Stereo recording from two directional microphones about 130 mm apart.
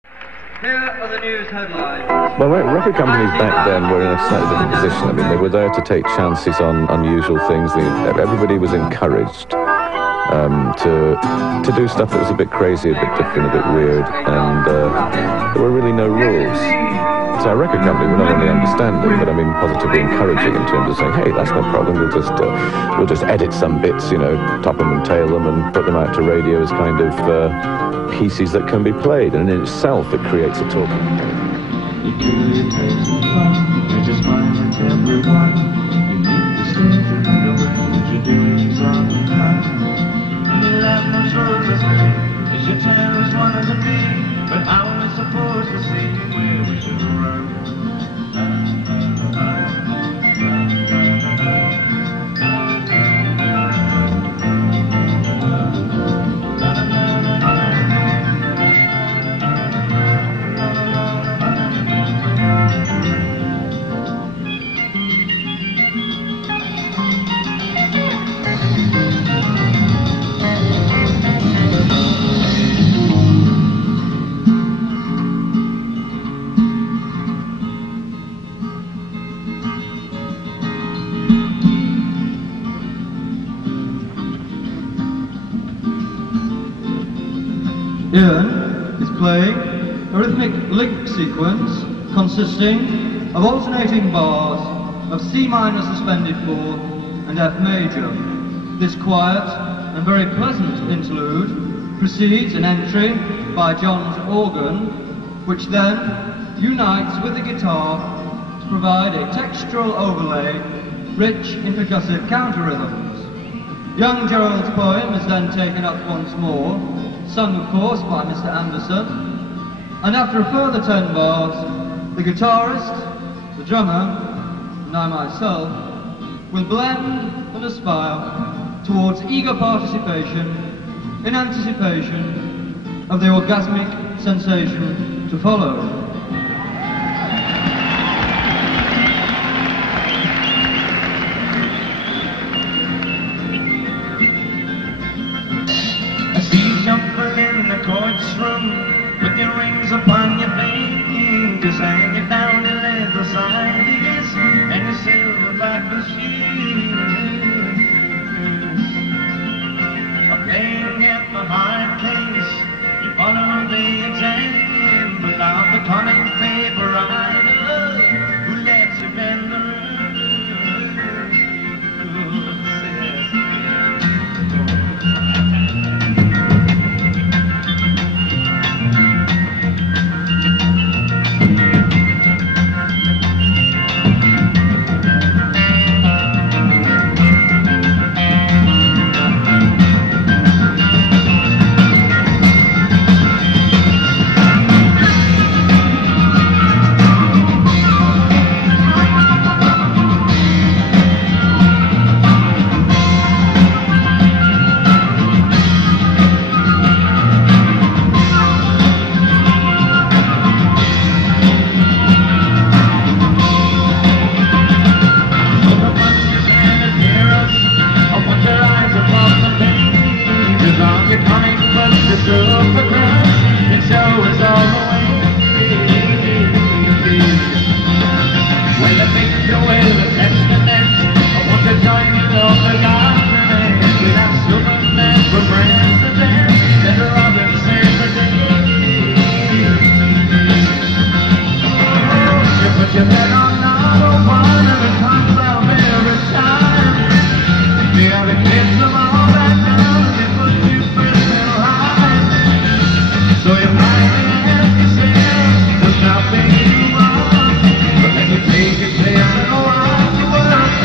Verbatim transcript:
Here are the news headlines. Well, record companies back then were in a slightly different position. I mean, they were there to take chances on unusual things. Everybody was encouraged um, to to do stuff that was a bit crazy, a bit different, a bit weird, and uh, there were really no rules. So our record company were not only understanding, but I mean positively encouraging in terms of saying, hey, that's no problem, we'll just uh, we'll just edit some bits, you know, top them and tail them and put them out to radio as kind of uh, pieces that can be played, and in itself it creates a talking point. You do the taste of fun, and just smile like everyone. You need to stay through the range, you're doing something fun. And you laugh no short of me, as your tail is one as a bee. But I was supposed to see where we should run. Ian is playing a rhythmic link sequence consisting of alternating bars of C minor suspended fourth and F major. This quiet and very pleasant interlude precedes an entry by John's organ, which then unites with the guitar to provide a textural overlay rich in percussive counter-rhythms. Young Gerald's poem is then taken up once more, sung of course by Mister Anderson, and after a further ten bars, the guitarist, the drummer, and I myself will blend and aspire towards eager participation in anticipation of the orgasmic sensation to follow. Shuffling in the courtroom with your rings upon your fingers, hanging down the little sides and your silver-backed shoes. Playing at the hard case, you follow the exam without the cunning paper rider who lets you bend the rules.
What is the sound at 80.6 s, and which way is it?
Music, 40° right (ahead or behind).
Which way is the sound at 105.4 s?
35° right (ahead or behind).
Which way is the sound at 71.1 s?
40° right (ahead or behind).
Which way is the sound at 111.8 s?
35° right (ahead or behind).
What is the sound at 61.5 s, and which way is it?
Music, 35° right (ahead or behind).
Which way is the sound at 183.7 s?
45° right (ahead or behind).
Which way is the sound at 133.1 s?
30° right (ahead or behind).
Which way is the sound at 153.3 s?
40° right (ahead or behind).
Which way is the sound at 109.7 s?
25° right (ahead or behind).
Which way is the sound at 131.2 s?
30° right (ahead or behind).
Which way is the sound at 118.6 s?
35° right (ahead or behind).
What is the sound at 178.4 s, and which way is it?
Music, 35° right (ahead or behind).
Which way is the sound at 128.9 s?
30° right (ahead or behind).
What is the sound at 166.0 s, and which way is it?
Music, 35° right (ahead or behind).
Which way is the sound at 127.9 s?
45° right (ahead or behind).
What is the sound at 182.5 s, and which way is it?
Music, 35° right (ahead or behind).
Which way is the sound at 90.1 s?
35° right (ahead or behind).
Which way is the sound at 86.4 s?
35° right (ahead or behind).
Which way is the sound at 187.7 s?
45° right (ahead or behind).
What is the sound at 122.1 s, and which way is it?
Music, 30° right (ahead or behind).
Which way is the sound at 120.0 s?
35° right (ahead or behind).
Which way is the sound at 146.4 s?
40° right (ahead or behind).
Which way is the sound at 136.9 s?
35° right (ahead or behind).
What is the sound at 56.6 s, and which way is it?
Music, 40° right (ahead or behind).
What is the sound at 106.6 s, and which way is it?
Speech, 45° right (ahead or behind).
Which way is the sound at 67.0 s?
35° right (ahead or behind).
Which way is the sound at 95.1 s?
35° right (ahead or behind).